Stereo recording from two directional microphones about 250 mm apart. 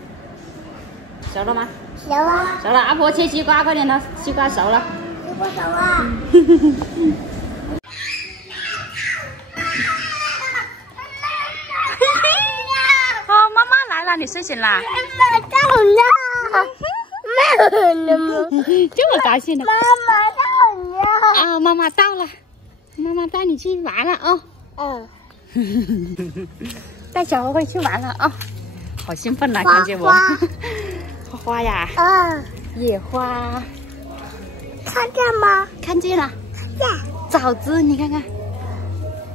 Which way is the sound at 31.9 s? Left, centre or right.
Centre.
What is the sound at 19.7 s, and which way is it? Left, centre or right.
Cat, centre.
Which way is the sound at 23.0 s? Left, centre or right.
Left.